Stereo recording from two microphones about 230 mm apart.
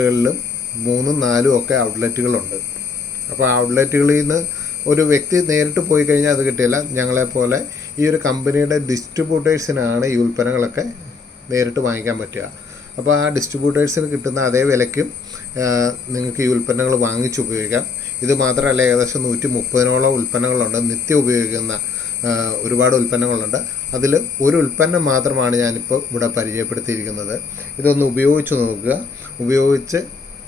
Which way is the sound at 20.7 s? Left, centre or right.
Centre.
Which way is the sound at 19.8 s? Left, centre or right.
Right.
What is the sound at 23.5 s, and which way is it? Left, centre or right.
Speech, centre.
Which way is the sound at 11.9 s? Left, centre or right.
Centre.